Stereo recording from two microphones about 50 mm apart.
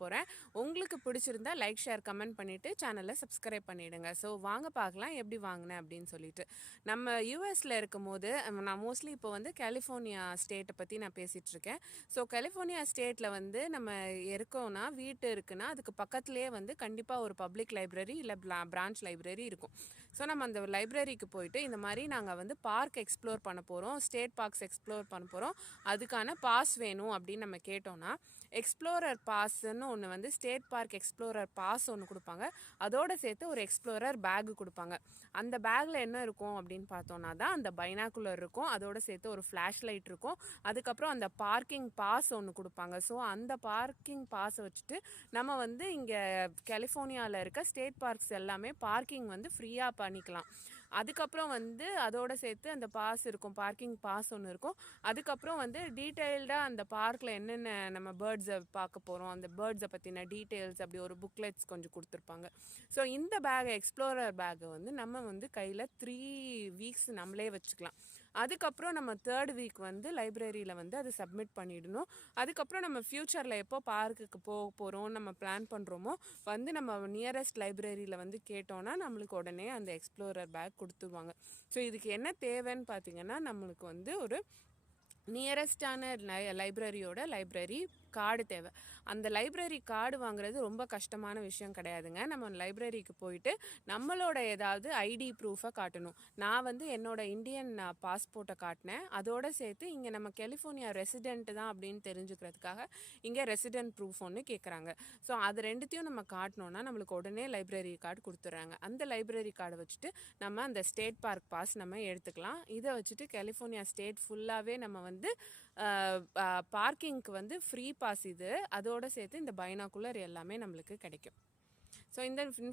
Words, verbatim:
போகிறேன். உங்களுக்கு பிடிச்சிருந்தா லைக் ஷேர் கமெண்ட் பண்ணிவிட்டு சேனலை சப்ஸ்கிரைப் பண்ணிவிடுங்க. ஸோ வாங்க பார்க்கலாம் எப்படி வாங்கினேன் அப்படின்னு சொல்லிட்டு. நம்ம யூஎஸில் இருக்கும் போது நான் மோஸ்ட்லி இப்போ வந்து கலிஃபோர்னியா ஸ்டேட்டை பற்றி நான் பேசிகிட்ருக்கேன். ஸோ கலிஃபோர்னியா ஸ்டேட்டில் வந்து நம்ம இருக்கோன்னா வீட்டு இருக்குன்னா அதுக்கு பக்கத்துலேயே வந்து கண்டிப்பாக ஒரு பப்ளிக் லைப்ரரி இல்லை பிரான்ச் லைப்ரரி இருக்கும். ஸோ நம்ம அந்த லைப்ரரிக்கு போயிட்டு இந்த மாதிரி நாங்கள் வந்து பார்க் எக்ஸ்ப்ளோர் பண்ண போகிறோம், ஸ்டேட் பார்க்ஸ் எக்ஸ்ப்ளோர் பண்ண போகிறோம், அதுக்கான பாஸ் வேணும் அப்படின்னு நம்ம கேட்டோன்னா எக்ஸ்ப்ளோரர் பாஸ்ன்னு ஒன்று வந்து ஸ்டேட் பார்க் எக்ஸ்ப்ளோரர் பாஸ் ஒன்று கொடுப்பாங்க. அதோடு சேர்த்து ஒரு எக்ஸ்ப்ளோரர் பேகு கொடுப்பாங்க. அந்த பேக்கில் என்ன இருக்கும் அப்படின்னு பார்த்தோன்னா தான் அந்த பைனாக்குலர் இருக்கும், அதோடு சேர்த்து ஒரு ஃப்ளாஷ் லைட் இருக்கும், அதுக்கப்புறம் அந்த பார்க்கிங் பாஸ் ஒன்று கொடுப்பாங்க. ஸோ அந்த பார்க்கிங் பாஸை வச்சுட்டு நம்ம வந்து இங்கே கலிஃபோர்னியாவில் இருக்க ஸ்டேட் பார்க்ஸ் எல்லாமே பார்க்கிங் வந்து ஃப்ரீயாக பண்ணிக்கலாம். அதுக்கப்புறம் வந்து அதோடு சேர்த்து அந்த பாஸ் இருக்கும், பார்க்கிங் பாஸ் ஒன்று இருக்கும். அதுக்கப்புறம் வந்து டீட்டெயில்டாக அந்த பார்க்கில் என்னென்ன நம்ம பேர்ட்ஸை பார்க்க போகிறோம் அந்த பேர்ட்ஸை பற்றின டீட்டெயில்ஸ் அப்படி ஒரு புக்லெட்ஸ் கொஞ்சம் கொடுத்துருப்பாங்க. ஸோ இந்த பேகை எக்ஸ்ப்ளோரர் பேகை வந்து நம்ம வந்து கையில் த்ரீ வீக்ஸ் நம்மளே வச்சுக்கலாம். அதுக்கப்புறம் நம்ம தேர்ட் வீக் வந்து லைப்ரரியில் வந்து அதை சப்மிட் பண்ணிடணும். அதுக்கப்புறம் நம்ம ஃப்யூச்சரில் எப்போ பார்க்குக்கு போக போகிறோம் நம்ம பிளான் பண்ணுறோமோ வந்து நம்ம நியரஸ்ட் லைப்ரரியில் வந்து கேட்டோன்னா நம்மளுக்கு உடனே அந்த எக்ஸ்ப்ளோரர் பேக் கொடுத்துருவாங்க. ஸோ இதுக்கு என்ன தேவைன்னு பார்த்தீங்கன்னா நம்மளுக்கு வந்து ஒரு நியரஸ்டான லை லைப்ரரியோட லைப்ரரி கார்டு தேவை. அந்த லைப்ரரி கார்டு வாங்குறது ரொம்ப கஷ்டமான விஷயம் கிடையாதுங்க. நம்ம லைப்ரரிக்கு போயிட்டு நம்மளோட ஏதாவது ஐடி ப்ரூஃபை காட்டணும். நான் வந்து என்னோட இந்தியன் பாஸ்போர்ட்டை காட்டினேன். அதோடு சேர்த்து இங்கே நம்ம கலிஃபோர்னியா ரெசிடென்ட் தான் அப்படின்னு தெரிஞ்சுக்கிறதுக்காக இங்கே ரெசிடென்ட் ப்ரூஃப் ஒன்று கேட்குறாங்க. ஸோ அது ரெண்டுத்தையும் நம்ம காட்டினோன்னா நம்மளுக்கு உடனே லைப்ரரி கார்டு கொடுத்துட்றாங்க. அந்த லைப்ரரி கார்டை வச்சுட்டு நம்ம அந்த ஸ்டேட் பார்க் பாஸ் நம்ம எடுத்துக்கலாம். இதை வச்சுட்டு கலிஃபோர்னியா ஸ்டேட் ஃபுல்லாகவே நம்ம வந்து பார்க்கிங்க்கு வந்து ஃப்ரீ பாஸ் இது, அதோடு சேர்த்து இந்த பைனாக்குலர் எல்லாமே நம்மளுக்கு கிடைக்கும். ஸோ இந்த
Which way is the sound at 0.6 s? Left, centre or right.
Left.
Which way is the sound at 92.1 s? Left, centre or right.
Left.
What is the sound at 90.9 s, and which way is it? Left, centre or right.
Speech, centre.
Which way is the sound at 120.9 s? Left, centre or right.
Centre.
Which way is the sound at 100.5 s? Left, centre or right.
Left.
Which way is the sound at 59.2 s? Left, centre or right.
Left.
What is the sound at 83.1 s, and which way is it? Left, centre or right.
Speech, left.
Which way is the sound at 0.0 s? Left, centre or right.
Centre.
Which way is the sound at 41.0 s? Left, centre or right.
Left.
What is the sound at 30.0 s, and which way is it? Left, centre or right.
Speech, left.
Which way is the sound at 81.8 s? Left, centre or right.
Left.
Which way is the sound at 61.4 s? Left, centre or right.
Left.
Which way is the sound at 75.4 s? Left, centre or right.
Centre.